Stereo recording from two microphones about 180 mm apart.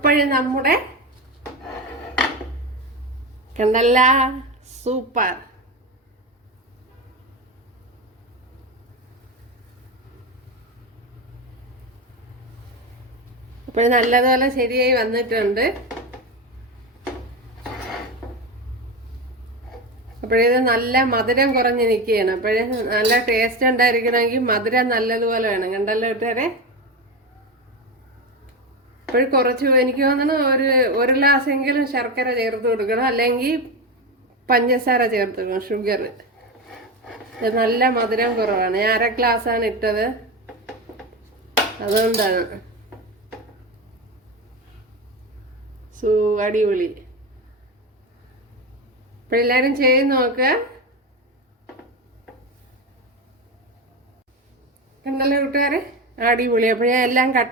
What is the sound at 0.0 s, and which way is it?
A woman's voice, 55° right (ahead or behind).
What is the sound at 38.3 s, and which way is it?
A woman's voice, 55° right (ahead or behind).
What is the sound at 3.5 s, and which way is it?
A woman's voice, 40° right (ahead or behind).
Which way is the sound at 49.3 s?
55° right (ahead or behind).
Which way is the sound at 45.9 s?
45° right (ahead or behind).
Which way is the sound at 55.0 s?
60° right (ahead or behind).